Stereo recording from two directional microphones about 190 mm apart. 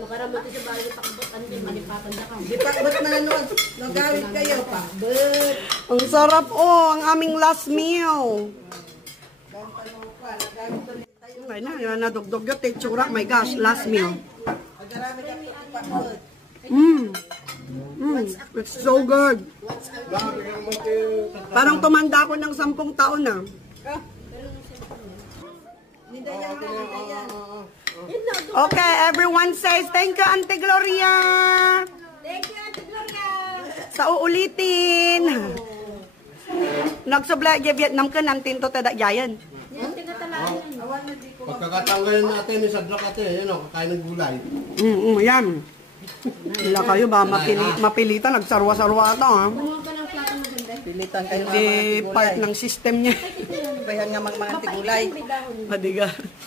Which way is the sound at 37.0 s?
5° left (ahead or behind).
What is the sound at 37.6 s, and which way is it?
Speech, 10° left (ahead or behind).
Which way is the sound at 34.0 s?
10° left (ahead or behind).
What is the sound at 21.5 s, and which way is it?
Speech, centre (ahead or behind).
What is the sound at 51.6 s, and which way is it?
Music, 20° left (ahead or behind).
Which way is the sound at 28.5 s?
15° left (ahead or behind).